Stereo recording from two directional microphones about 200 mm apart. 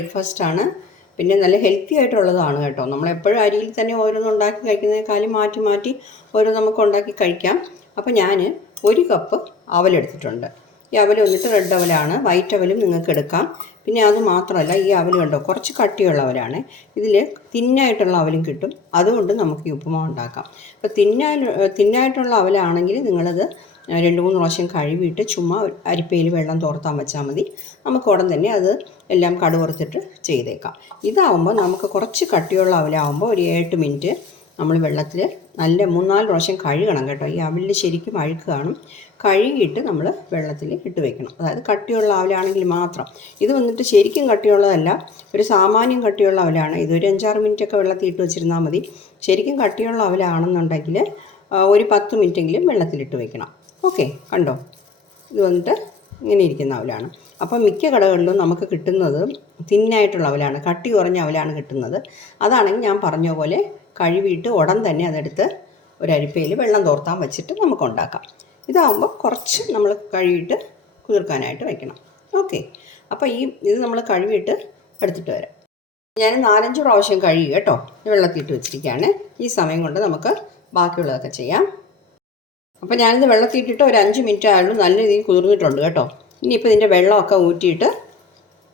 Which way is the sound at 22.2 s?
30° left (ahead or behind).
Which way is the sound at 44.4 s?
35° left (ahead or behind).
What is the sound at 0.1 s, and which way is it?
A woman's voice, 35° left (ahead or behind).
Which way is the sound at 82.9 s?
40° left (ahead or behind).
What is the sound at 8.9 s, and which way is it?
A woman's voice, 40° left (ahead or behind).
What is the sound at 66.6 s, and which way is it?
A woman's voice, 40° left (ahead or behind).